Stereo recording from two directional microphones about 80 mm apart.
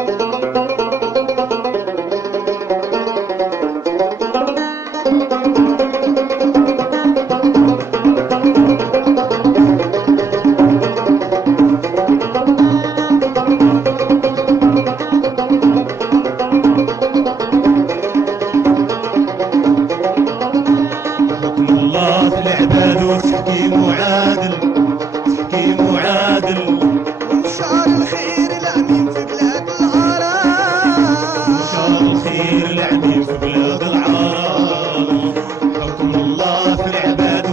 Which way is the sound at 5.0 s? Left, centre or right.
Right.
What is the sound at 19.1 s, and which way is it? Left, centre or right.
Music, right.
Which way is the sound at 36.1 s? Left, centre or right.
Right.